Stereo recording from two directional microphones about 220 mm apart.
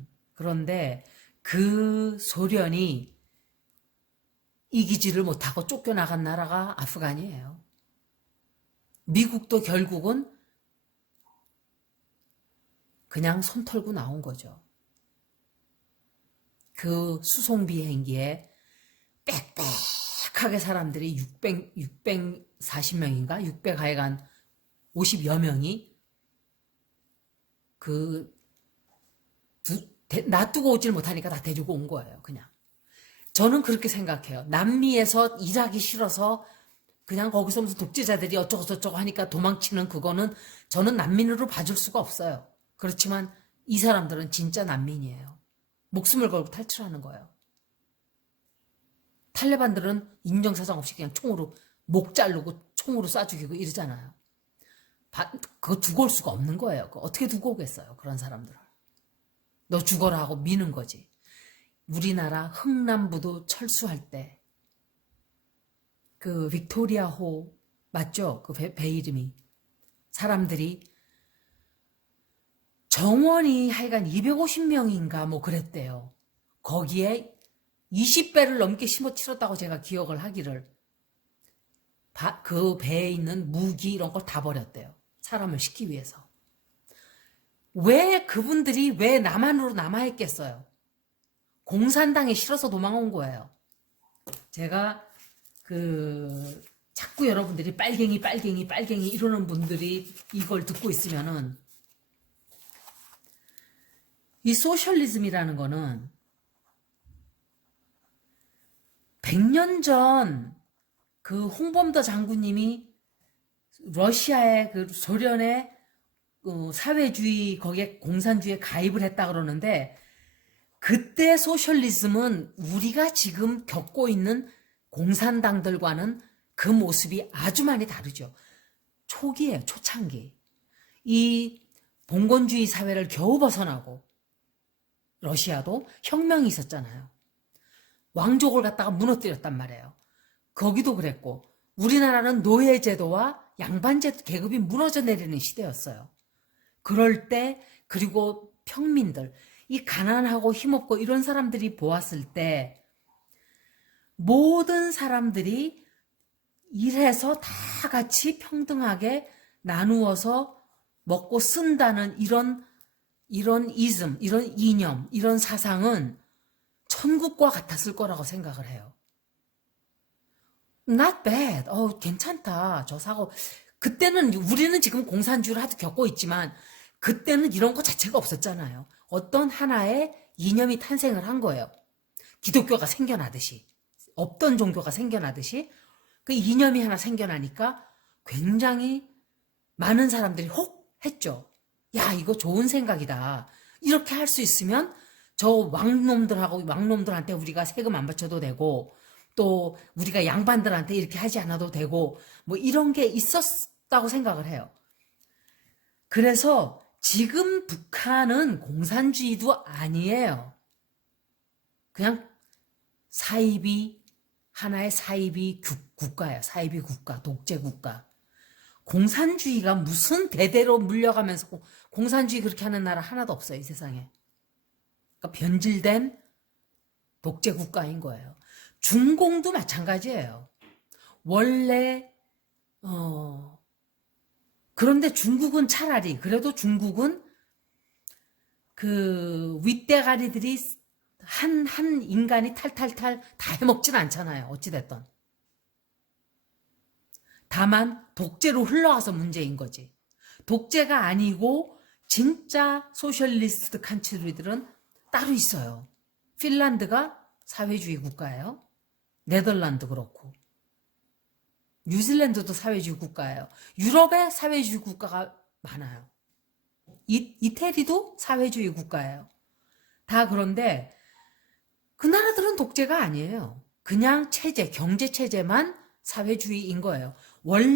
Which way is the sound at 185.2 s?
40° right (ahead or behind).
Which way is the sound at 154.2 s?
40° right (ahead or behind).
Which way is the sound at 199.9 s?
40° right (ahead or behind).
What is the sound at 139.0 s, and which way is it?
A woman's voice, 45° right (ahead or behind).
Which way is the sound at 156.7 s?
45° right (ahead or behind).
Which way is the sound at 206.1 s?
45° right (ahead or behind).